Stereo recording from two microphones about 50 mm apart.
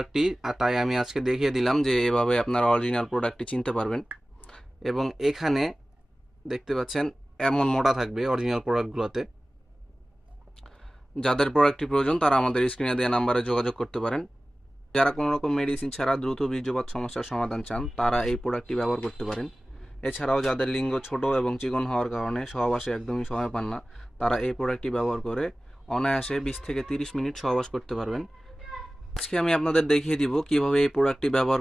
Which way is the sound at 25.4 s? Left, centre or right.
Centre.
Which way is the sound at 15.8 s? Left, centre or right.
Centre.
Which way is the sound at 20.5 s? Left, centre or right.
Left.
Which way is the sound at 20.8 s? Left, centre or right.
Centre.